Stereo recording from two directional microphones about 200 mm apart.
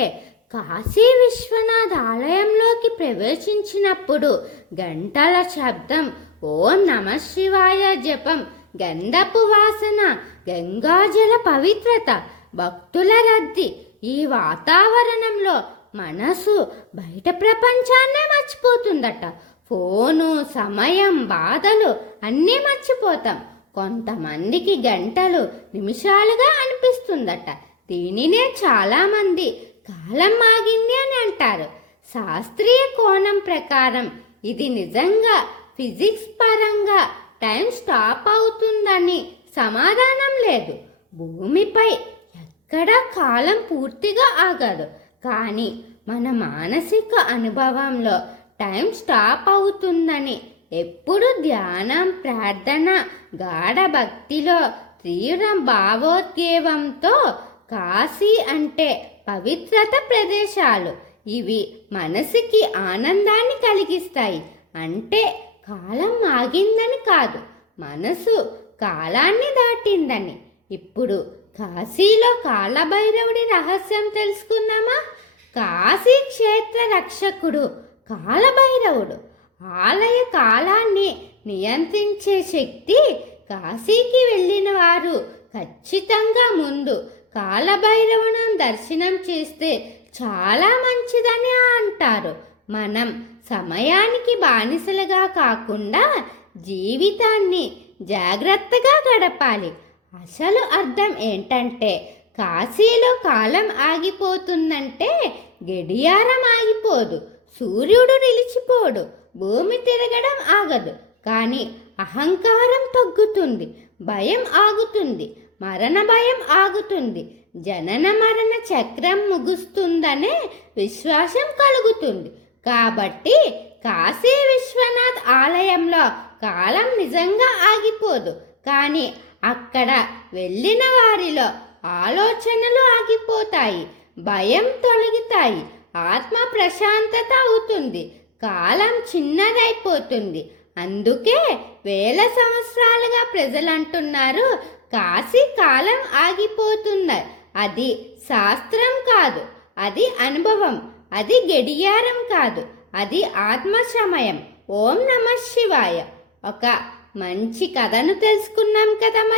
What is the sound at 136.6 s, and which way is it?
A woman's voice, 40° left (ahead or behind).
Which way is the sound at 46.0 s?
40° left (ahead or behind).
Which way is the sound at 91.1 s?
40° left (ahead or behind).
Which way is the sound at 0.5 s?
45° left (ahead or behind).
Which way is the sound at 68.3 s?
40° left (ahead or behind).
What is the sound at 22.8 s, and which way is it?
A woman's voice, 40° left (ahead or behind).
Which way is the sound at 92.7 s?
40° left (ahead or behind).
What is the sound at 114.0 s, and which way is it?
A woman's voice, 40° left (ahead or behind).